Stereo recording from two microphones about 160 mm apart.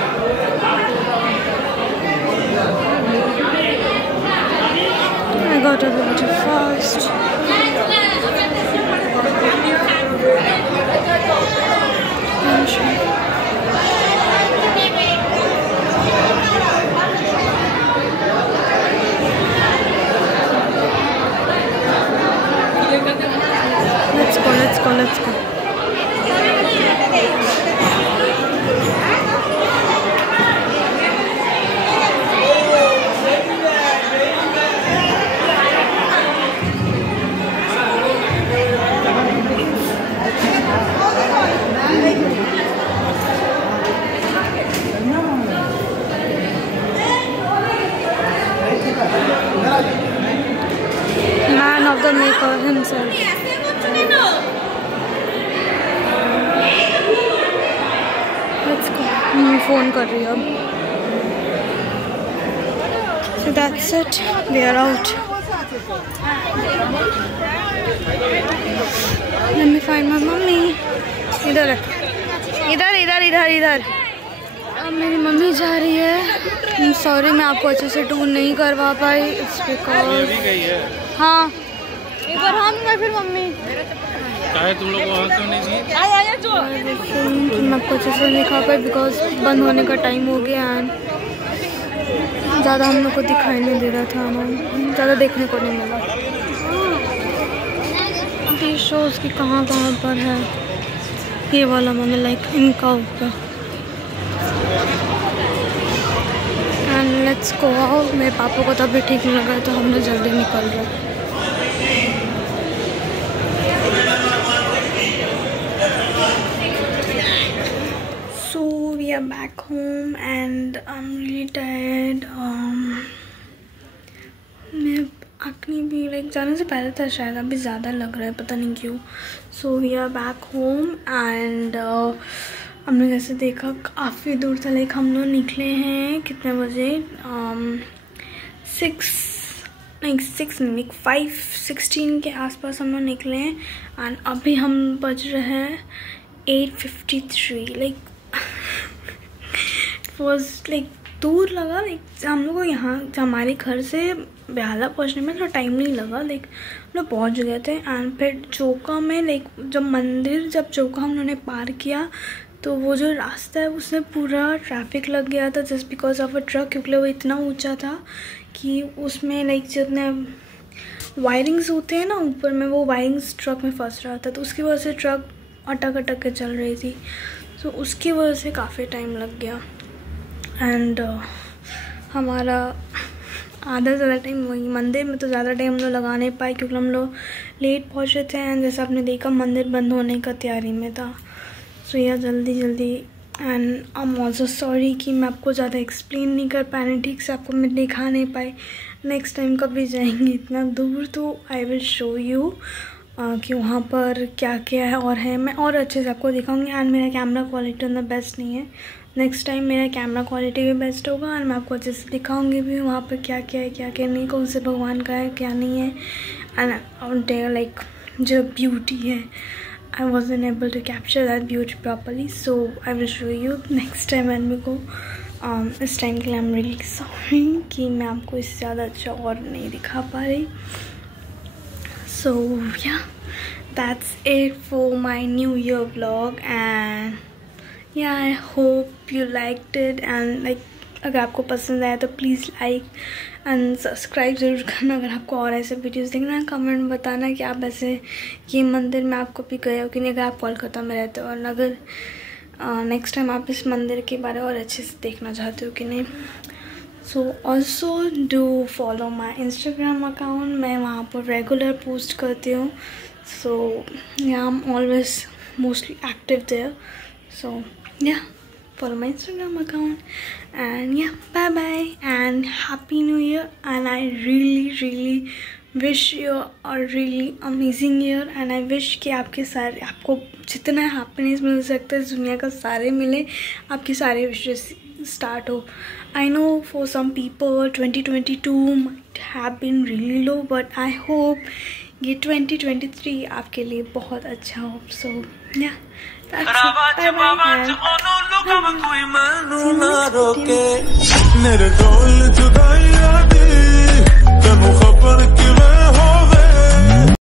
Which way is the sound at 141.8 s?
10° left (ahead or behind).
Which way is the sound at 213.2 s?
15° left (ahead or behind).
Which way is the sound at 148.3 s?
10° left (ahead or behind).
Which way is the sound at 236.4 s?
Centre (ahead or behind).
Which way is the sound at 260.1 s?
10° right (ahead or behind).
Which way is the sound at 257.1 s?
Centre (ahead or behind).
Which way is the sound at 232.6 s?
5° left (ahead or behind).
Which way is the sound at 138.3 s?
10° left (ahead or behind).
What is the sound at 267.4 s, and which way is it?
A woman's voice, 10° right (ahead or behind).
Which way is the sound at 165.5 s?
10° left (ahead or behind).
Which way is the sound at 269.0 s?
15° right (ahead or behind).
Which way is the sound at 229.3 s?
Centre (ahead or behind).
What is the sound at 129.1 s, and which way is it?
Speech, 15° left (ahead or behind).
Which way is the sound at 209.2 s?
10° left (ahead or behind).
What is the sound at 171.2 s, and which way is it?
Speech, 5° left (ahead or behind).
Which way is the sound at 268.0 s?
5° left (ahead or behind).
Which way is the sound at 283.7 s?
Centre (ahead or behind).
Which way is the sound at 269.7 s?
5° right (ahead or behind).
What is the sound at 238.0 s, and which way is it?
A woman's voice, centre (ahead or behind).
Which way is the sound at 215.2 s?
10° left (ahead or behind).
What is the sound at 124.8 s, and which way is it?
A woman's voice, 5° left (ahead or behind).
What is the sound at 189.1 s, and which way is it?
A woman's voice, 5° left (ahead or behind).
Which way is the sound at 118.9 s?
5° left (ahead or behind).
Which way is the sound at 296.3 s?
Centre (ahead or behind).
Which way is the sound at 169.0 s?
Centre (ahead or behind).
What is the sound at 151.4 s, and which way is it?
A woman's voice, 5° left (ahead or behind).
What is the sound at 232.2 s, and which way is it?
A woman's voice, 5° right (ahead or behind).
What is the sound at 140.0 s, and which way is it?
Speech, 10° left (ahead or behind).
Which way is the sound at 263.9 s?
Centre (ahead or behind).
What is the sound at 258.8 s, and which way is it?
Speech, 20° right (ahead or behind).